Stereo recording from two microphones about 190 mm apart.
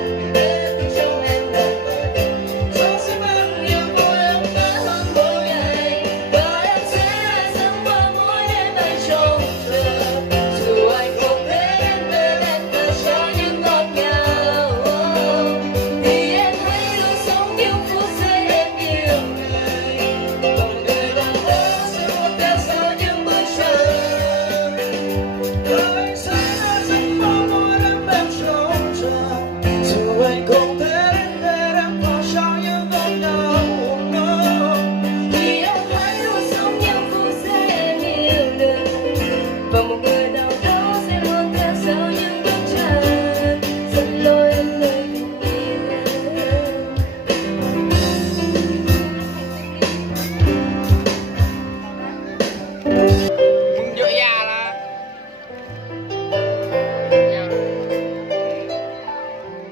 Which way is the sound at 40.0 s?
55° left (ahead or behind).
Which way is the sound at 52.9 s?
55° left (ahead or behind).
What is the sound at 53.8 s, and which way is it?
Music, 35° right (ahead or behind).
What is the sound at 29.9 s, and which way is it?
Music, 60° left (ahead or behind).